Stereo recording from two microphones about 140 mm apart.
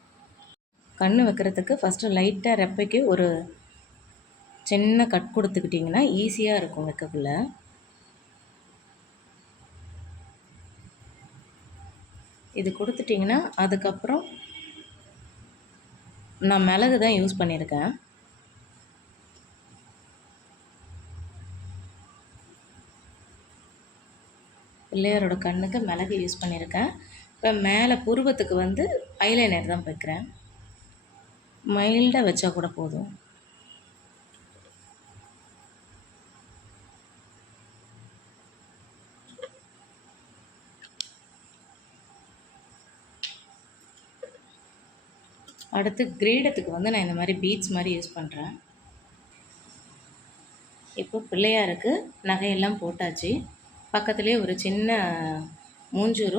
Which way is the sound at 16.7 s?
90° left.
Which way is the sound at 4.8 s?
90° left.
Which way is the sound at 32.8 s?
80° left.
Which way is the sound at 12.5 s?
90° left.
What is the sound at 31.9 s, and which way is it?
A woman's voice, 90° left.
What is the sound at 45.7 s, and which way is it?
A woman's voice, 90° left.